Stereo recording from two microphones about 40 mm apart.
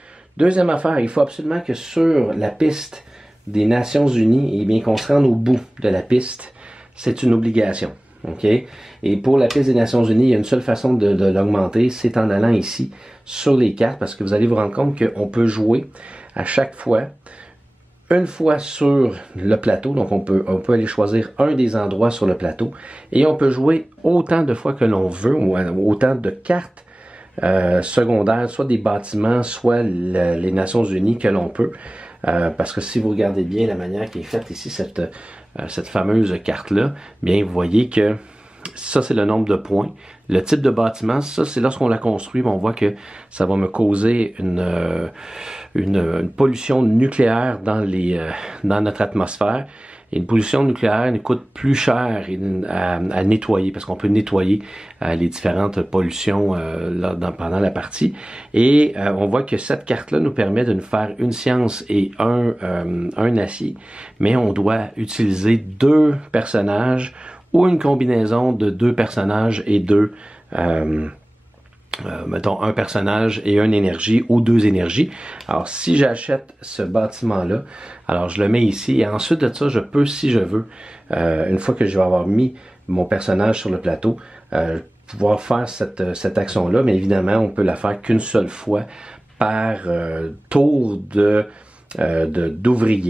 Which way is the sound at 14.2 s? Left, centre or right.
Right.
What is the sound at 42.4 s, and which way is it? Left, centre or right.
Speech, centre.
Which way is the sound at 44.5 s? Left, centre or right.
Right.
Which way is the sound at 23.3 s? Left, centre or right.
Right.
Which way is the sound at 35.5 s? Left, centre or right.
Right.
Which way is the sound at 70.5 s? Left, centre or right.
Right.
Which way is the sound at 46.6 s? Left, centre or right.
Centre.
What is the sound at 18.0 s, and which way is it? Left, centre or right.
Speech, right.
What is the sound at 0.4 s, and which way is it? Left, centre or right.
Speech, right.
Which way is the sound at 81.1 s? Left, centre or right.
Right.